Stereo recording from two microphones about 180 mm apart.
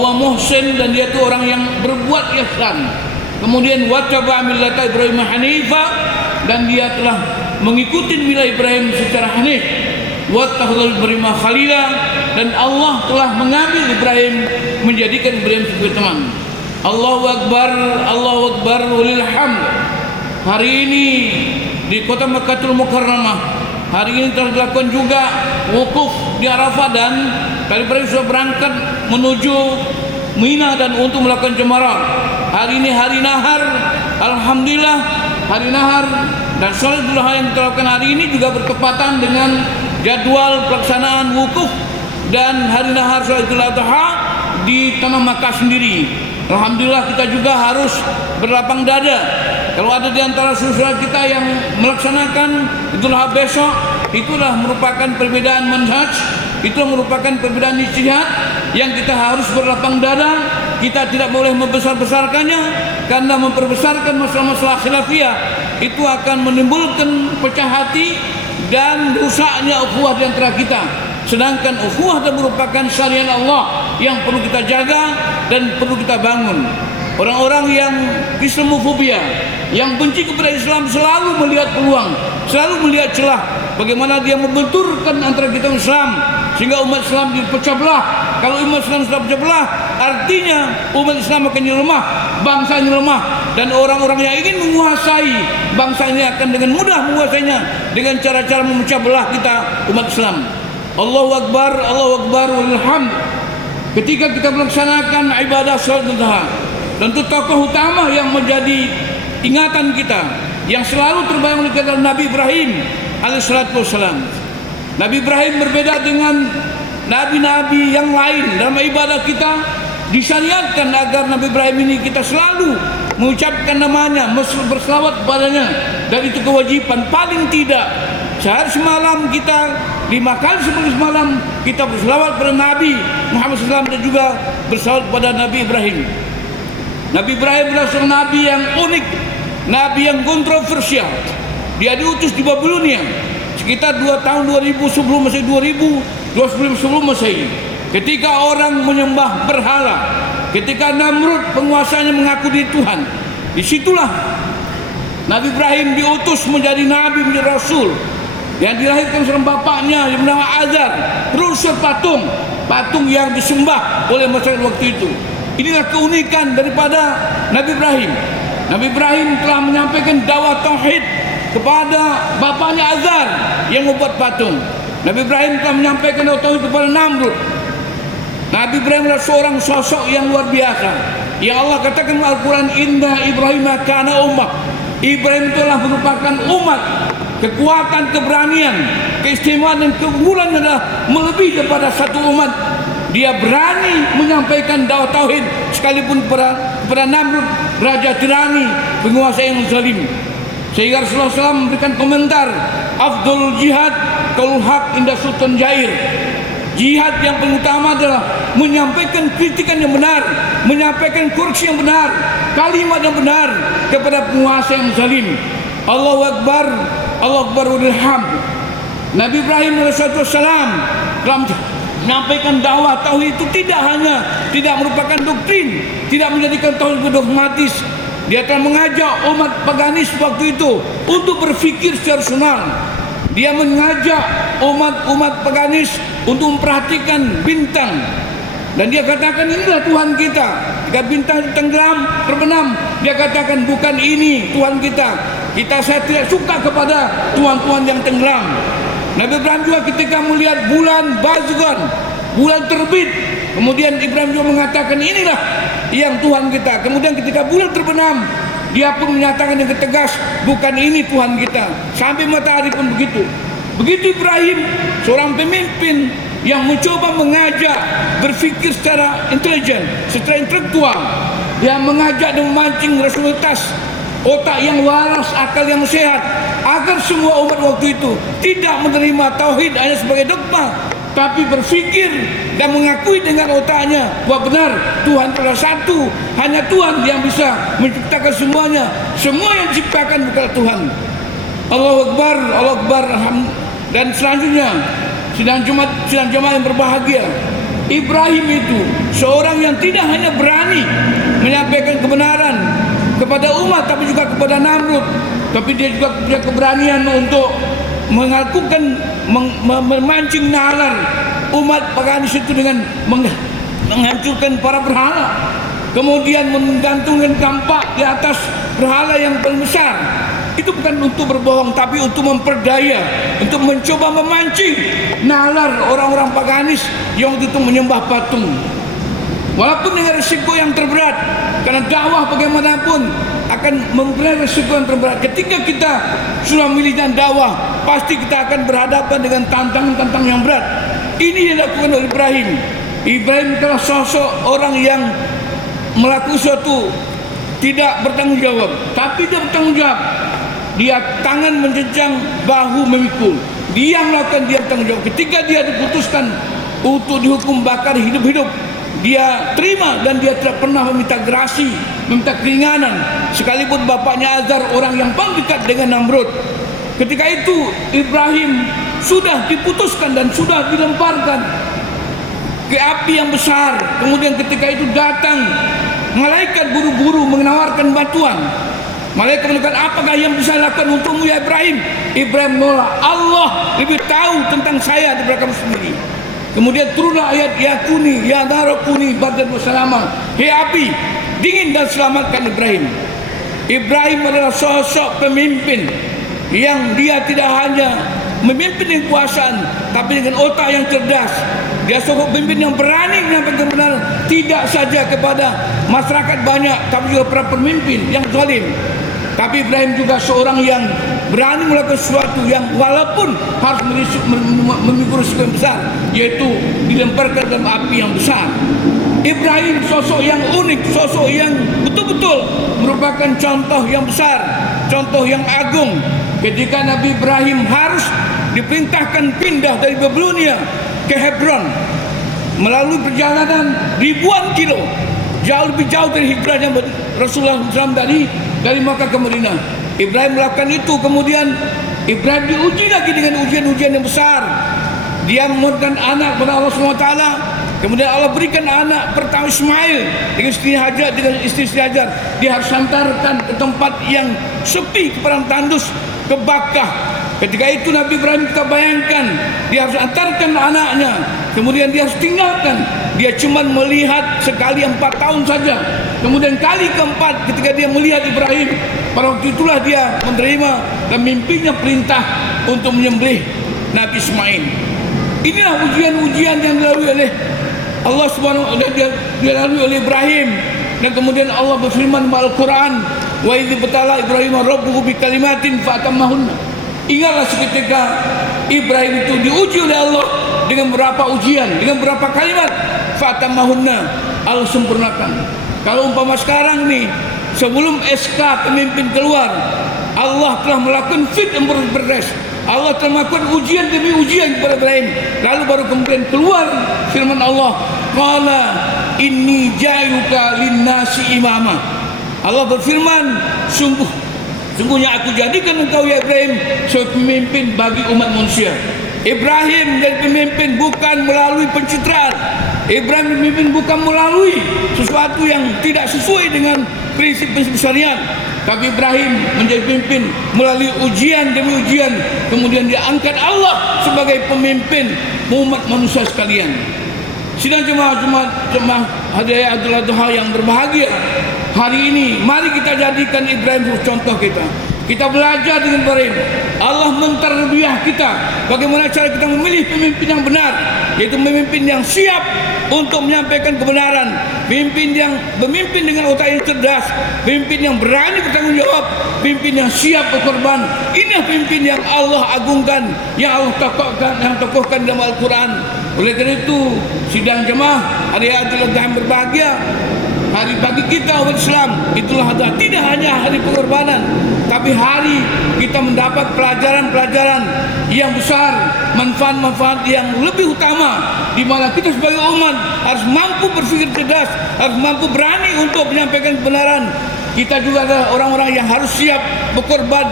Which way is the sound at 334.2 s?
30° left (ahead or behind).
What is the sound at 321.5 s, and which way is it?
Speech, 35° left (ahead or behind).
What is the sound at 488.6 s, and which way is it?
A man's voice, 35° left (ahead or behind).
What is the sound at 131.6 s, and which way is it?
A man's voice, 35° left (ahead or behind).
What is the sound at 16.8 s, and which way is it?
A man's voice, 30° left (ahead or behind).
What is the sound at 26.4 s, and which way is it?
A man's voice, 35° left (ahead or behind).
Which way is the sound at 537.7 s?
35° left (ahead or behind).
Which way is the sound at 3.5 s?
30° left (ahead or behind).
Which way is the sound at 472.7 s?
35° left (ahead or behind).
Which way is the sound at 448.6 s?
40° left (ahead or behind).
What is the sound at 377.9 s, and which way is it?
A woman's voice, 35° left (ahead or behind).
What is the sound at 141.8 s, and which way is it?
A man's voice, 35° left (ahead or behind).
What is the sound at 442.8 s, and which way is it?
Speech, 35° left (ahead or behind).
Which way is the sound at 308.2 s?
35° left (ahead or behind).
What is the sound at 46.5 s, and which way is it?
A man's voice, 35° left (ahead or behind).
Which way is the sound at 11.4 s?
35° left (ahead or behind).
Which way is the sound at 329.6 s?
35° left (ahead or behind).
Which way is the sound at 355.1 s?
35° left (ahead or behind).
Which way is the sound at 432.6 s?
40° left (ahead or behind).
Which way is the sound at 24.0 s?
35° left (ahead or behind).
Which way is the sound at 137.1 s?
35° left (ahead or behind).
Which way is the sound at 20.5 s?
30° left (ahead or behind).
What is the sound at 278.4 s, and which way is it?
A man's voice, 40° left (ahead or behind).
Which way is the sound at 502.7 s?
35° left (ahead or behind).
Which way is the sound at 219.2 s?
35° left (ahead or behind).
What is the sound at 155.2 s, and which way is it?
A man's voice, 35° left (ahead or behind).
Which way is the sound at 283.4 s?
40° left (ahead or behind).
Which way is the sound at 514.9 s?
35° left (ahead or behind).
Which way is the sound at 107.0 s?
35° left (ahead or behind).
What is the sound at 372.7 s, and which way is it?
A woman's voice, 40° left (ahead or behind).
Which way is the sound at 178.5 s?
35° left (ahead or behind).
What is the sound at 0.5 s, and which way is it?
A man's voice, 30° left (ahead or behind).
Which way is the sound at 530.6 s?
35° left (ahead or behind).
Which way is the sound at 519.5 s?
35° left (ahead or behind).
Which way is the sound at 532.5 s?
35° left (ahead or behind).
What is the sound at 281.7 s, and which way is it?
A man's voice, 35° left (ahead or behind).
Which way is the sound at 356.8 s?
35° left (ahead or behind).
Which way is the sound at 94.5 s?
30° left (ahead or behind).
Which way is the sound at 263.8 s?
35° left (ahead or behind).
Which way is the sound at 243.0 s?
35° left (ahead or behind).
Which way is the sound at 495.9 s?
35° left (ahead or behind).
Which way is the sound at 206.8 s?
35° left (ahead or behind).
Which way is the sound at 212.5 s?
35° left (ahead or behind).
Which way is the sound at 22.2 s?
35° left (ahead or behind).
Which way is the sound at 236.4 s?
35° left (ahead or behind).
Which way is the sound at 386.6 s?
35° left (ahead or behind).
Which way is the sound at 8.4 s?
30° left (ahead or behind).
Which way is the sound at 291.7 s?
35° left (ahead or behind).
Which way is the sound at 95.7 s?
35° left (ahead or behind).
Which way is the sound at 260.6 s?
35° left (ahead or behind).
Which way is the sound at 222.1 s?
35° left (ahead or behind).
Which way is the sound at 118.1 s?
35° left (ahead or behind).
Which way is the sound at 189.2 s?
35° left (ahead or behind).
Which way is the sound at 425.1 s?
40° left (ahead or behind).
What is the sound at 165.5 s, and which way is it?
A man's voice, 40° left (ahead or behind).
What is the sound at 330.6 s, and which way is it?
A man's voice, 40° left (ahead or behind).